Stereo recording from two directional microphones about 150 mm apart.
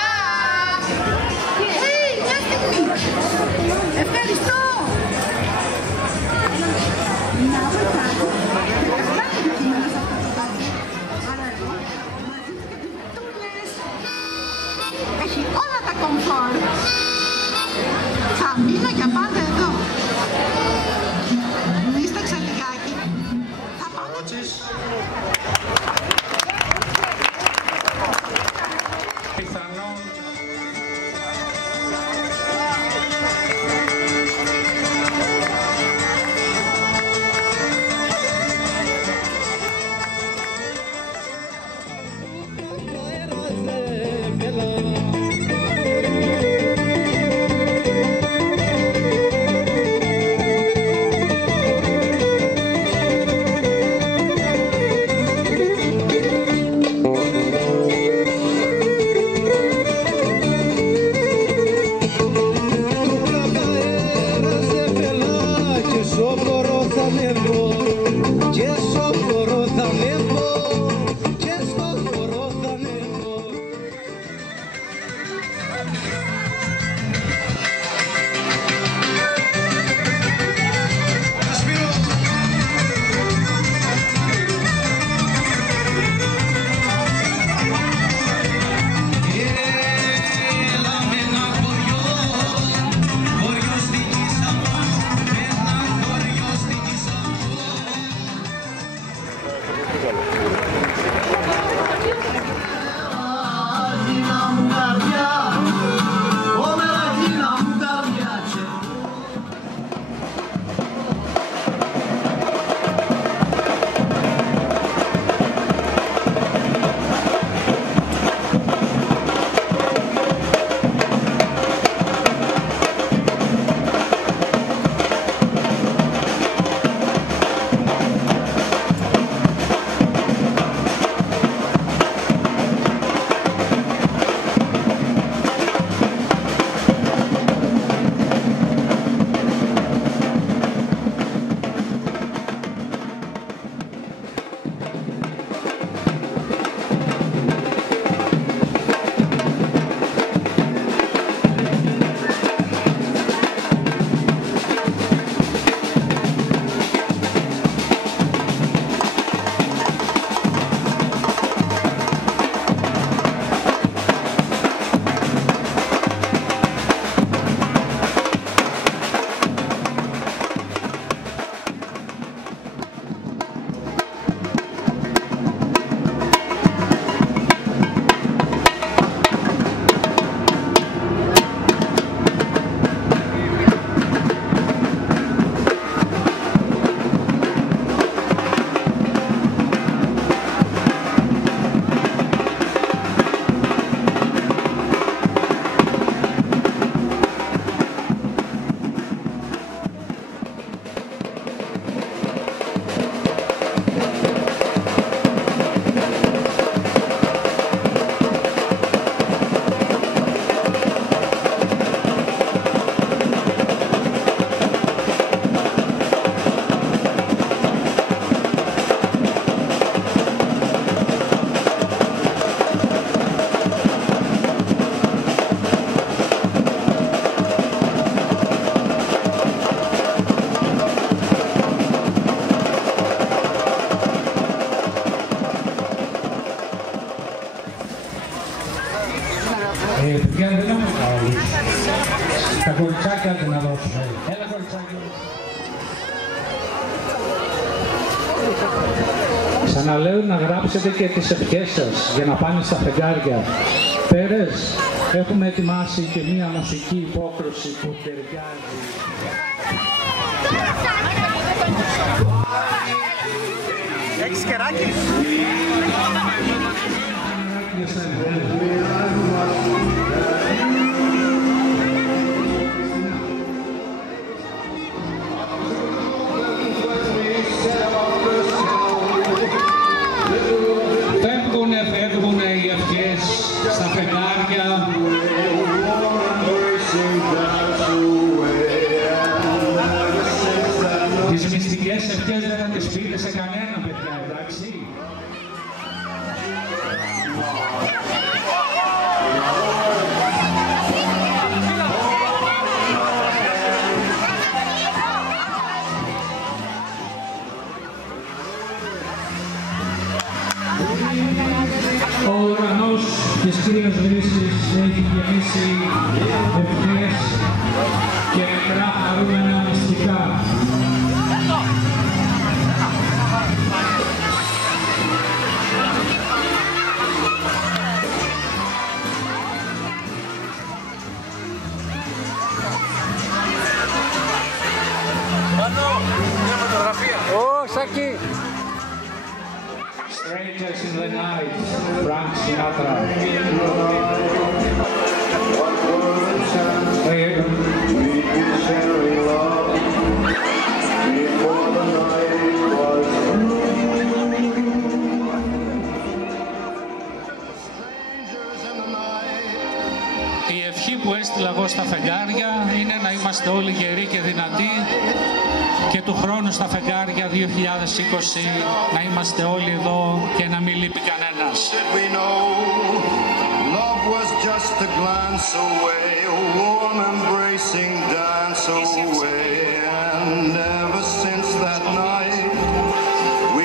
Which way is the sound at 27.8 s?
30° right (ahead or behind).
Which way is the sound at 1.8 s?
5° left (ahead or behind).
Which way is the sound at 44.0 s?
25° left (ahead or behind).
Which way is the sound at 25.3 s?
30° left (ahead or behind).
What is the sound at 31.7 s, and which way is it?
Music, 20° left (ahead or behind).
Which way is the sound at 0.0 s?
Centre (ahead or behind).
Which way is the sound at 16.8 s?
5° left (ahead or behind).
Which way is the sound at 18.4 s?
5° left (ahead or behind).